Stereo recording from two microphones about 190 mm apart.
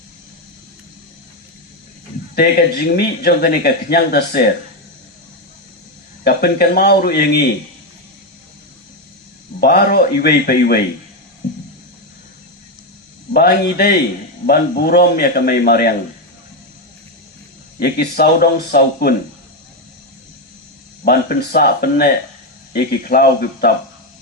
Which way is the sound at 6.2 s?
55° left (ahead or behind).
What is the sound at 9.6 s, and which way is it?
Speech, 55° left (ahead or behind).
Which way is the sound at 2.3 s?
55° left (ahead or behind).